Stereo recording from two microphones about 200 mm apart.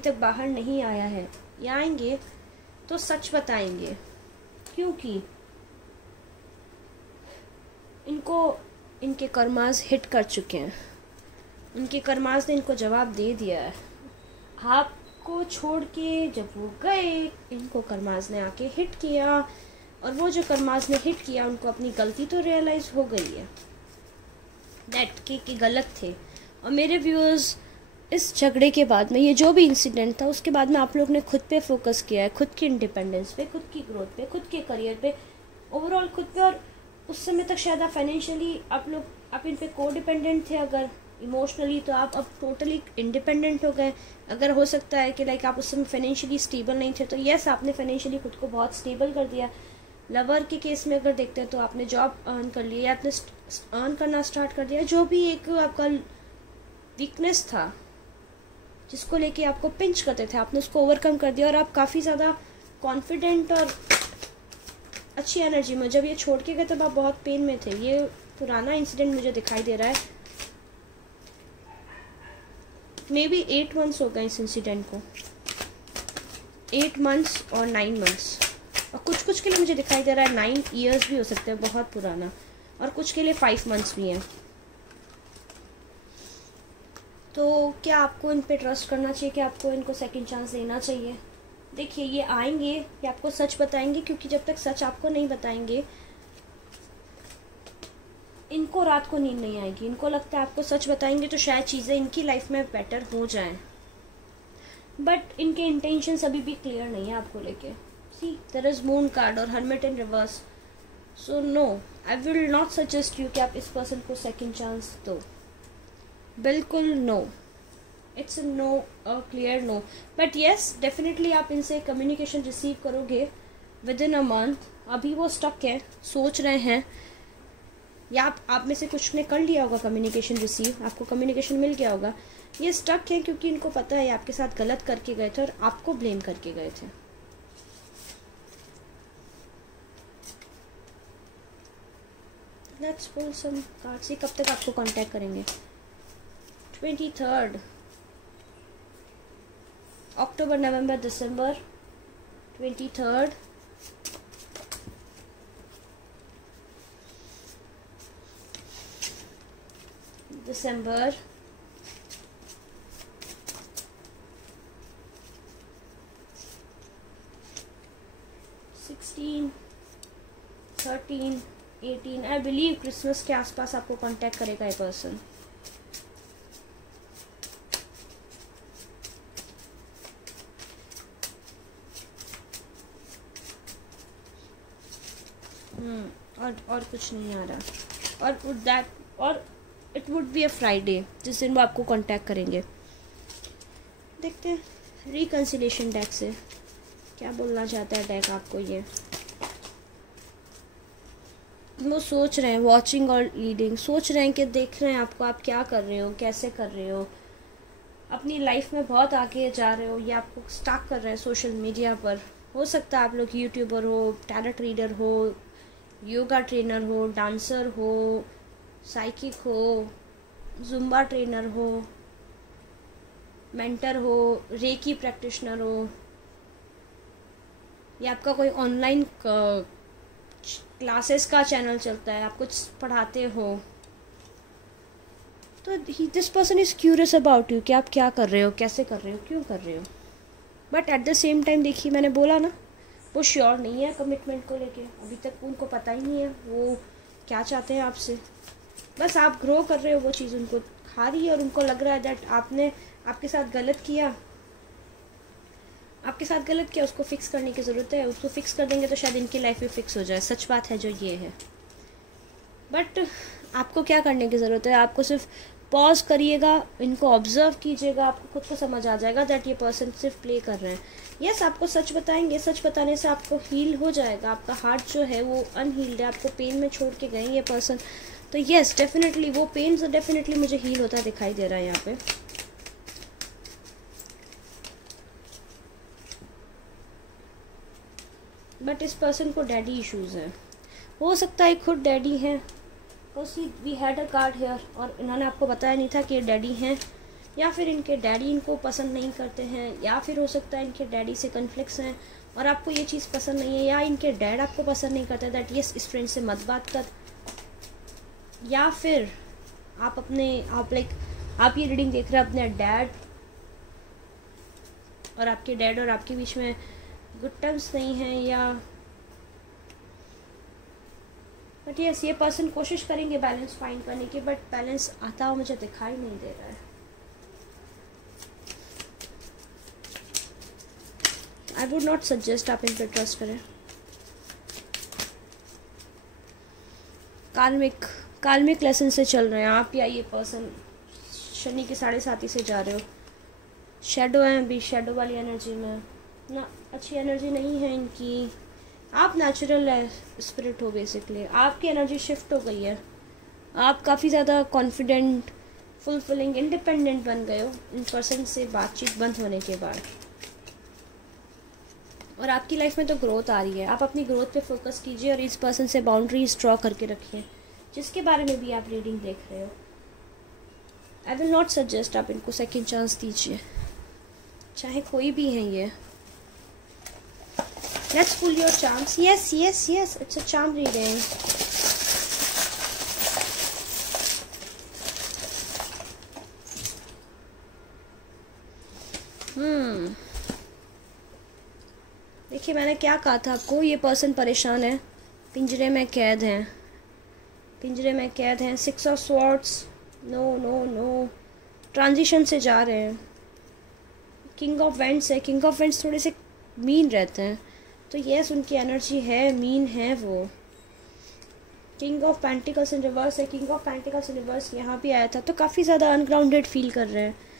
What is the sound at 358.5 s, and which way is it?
A woman's voice, 60° right (ahead or behind).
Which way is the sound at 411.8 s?
60° right (ahead or behind).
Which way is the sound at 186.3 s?
65° right (ahead or behind).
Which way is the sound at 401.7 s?
60° right (ahead or behind).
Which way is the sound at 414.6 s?
60° right (ahead or behind).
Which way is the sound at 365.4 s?
40° right (ahead or behind).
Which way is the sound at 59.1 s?
55° right (ahead or behind).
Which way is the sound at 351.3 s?
40° right (ahead or behind).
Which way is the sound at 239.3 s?
45° right (ahead or behind).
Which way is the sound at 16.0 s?
30° right (ahead or behind).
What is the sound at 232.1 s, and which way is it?
A woman's voice, 55° right (ahead or behind).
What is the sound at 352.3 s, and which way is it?
A woman's voice, 65° right (ahead or behind).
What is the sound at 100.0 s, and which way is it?
A woman's voice, 35° right (ahead or behind).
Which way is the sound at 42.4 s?
50° right (ahead or behind).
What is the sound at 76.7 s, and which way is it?
A child's voice, 55° right (ahead or behind).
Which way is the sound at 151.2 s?
35° right (ahead or behind).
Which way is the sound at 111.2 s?
55° right (ahead or behind).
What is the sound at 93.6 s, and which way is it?
A woman's voice, 60° right (ahead or behind).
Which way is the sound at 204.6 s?
60° right (ahead or behind).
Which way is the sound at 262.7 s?
65° right (ahead or behind).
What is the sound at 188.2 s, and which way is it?
A woman's voice, 60° right (ahead or behind).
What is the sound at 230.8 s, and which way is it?
A woman's voice, 55° right (ahead or behind).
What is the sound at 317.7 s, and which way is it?
A woman's voice, 60° right (ahead or behind).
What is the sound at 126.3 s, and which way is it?
A woman's voice, 45° right (ahead or behind).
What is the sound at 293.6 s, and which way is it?
A woman's voice, 25° right (ahead or behind).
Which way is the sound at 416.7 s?
60° right (ahead or behind).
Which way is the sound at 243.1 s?
55° right (ahead or behind).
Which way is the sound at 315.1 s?
60° right (ahead or behind).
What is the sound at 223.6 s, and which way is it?
A woman's voice, 55° right (ahead or behind).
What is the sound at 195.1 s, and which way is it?
A woman's voice, 60° right (ahead or behind).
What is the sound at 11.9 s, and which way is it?
A woman's voice, 65° right (ahead or behind).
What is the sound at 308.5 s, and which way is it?
A woman's voice, 60° right (ahead or behind).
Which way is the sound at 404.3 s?
55° right (ahead or behind).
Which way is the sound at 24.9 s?
60° right (ahead or behind).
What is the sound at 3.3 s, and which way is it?
A woman's voice, 60° right (ahead or behind).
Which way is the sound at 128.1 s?
55° right (ahead or behind).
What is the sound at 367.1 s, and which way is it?
A woman's voice, 60° right (ahead or behind).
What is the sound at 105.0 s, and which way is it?
A woman's voice, 40° right (ahead or behind).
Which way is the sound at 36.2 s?
40° right (ahead or behind).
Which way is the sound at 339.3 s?
55° right (ahead or behind).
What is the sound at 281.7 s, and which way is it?
Speech, 45° right (ahead or behind).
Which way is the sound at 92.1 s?
35° right (ahead or behind).